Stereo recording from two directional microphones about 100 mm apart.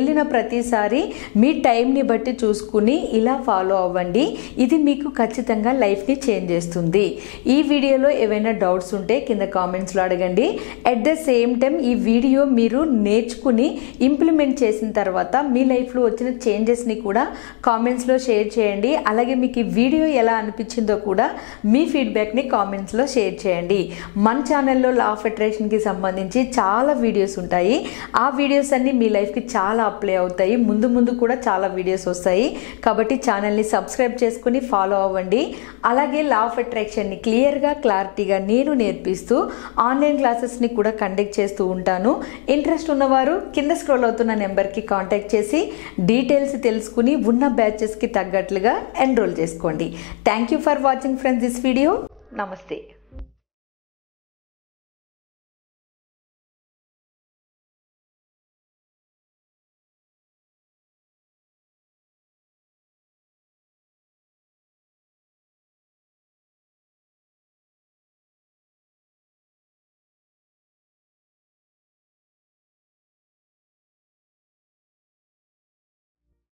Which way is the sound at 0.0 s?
15° left (ahead or behind).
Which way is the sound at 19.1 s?
15° left (ahead or behind).